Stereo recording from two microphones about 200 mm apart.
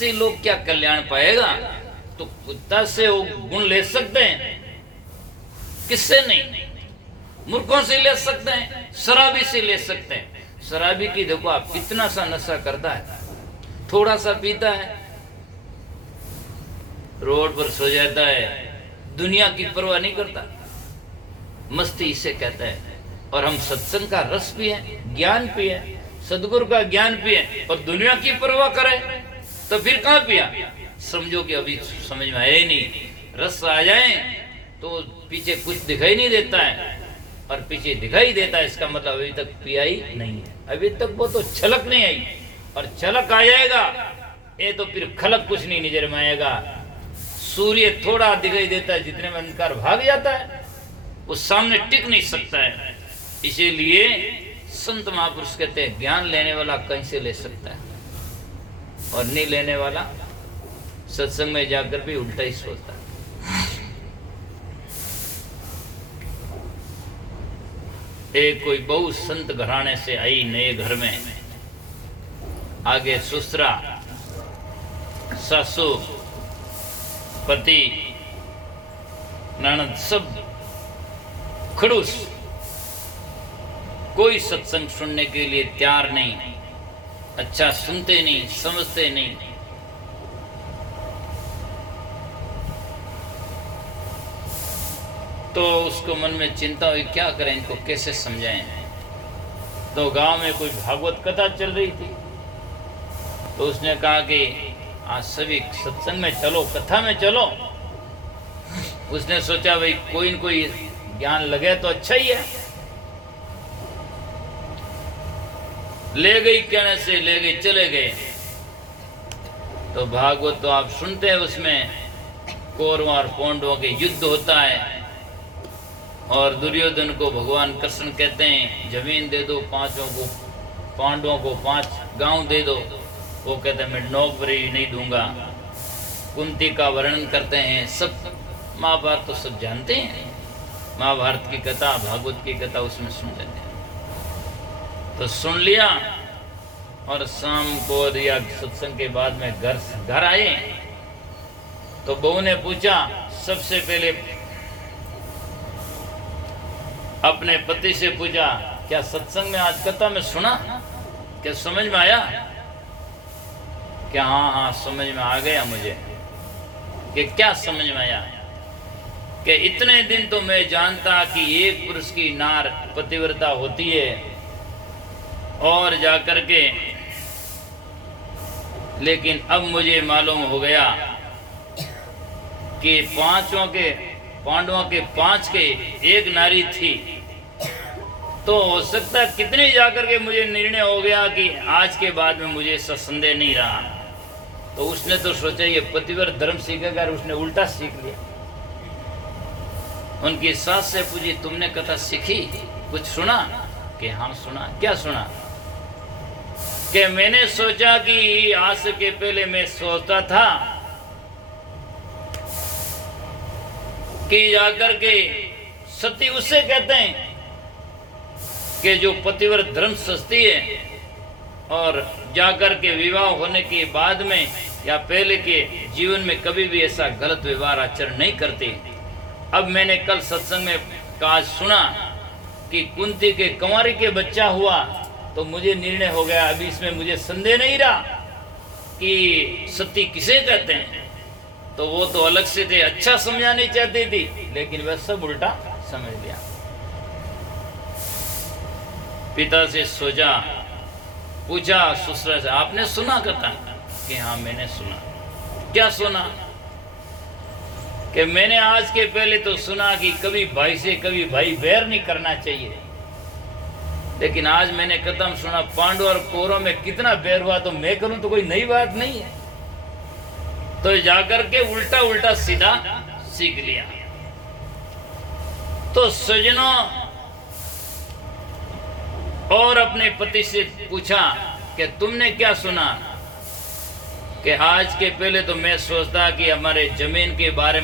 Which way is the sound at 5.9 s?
5° right (ahead or behind).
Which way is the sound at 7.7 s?
5° right (ahead or behind).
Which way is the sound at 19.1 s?
5° right (ahead or behind).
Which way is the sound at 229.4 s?
5° right (ahead or behind).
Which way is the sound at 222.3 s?
5° right (ahead or behind).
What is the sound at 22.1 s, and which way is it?
Speech, 5° right (ahead or behind).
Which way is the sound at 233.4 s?
5° right (ahead or behind).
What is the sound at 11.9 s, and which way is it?
Speech, 5° right (ahead or behind).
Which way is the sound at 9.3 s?
55° right (ahead or behind).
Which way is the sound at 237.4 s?
5° right (ahead or behind).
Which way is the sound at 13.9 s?
5° right (ahead or behind).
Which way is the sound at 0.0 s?
5° right (ahead or behind).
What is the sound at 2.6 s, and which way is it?
A man's voice, 5° right (ahead or behind).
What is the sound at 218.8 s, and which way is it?
A man's voice, 5° right (ahead or behind).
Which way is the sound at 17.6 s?
55° right (ahead or behind).